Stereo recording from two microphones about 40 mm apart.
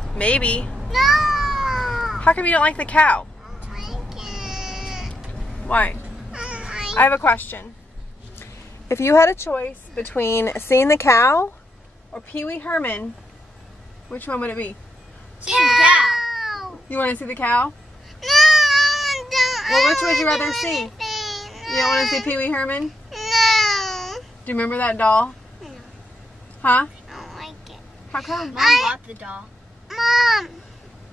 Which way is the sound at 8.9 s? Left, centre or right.
Left.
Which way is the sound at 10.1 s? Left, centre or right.
Left.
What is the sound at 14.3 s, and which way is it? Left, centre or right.
Speech, left.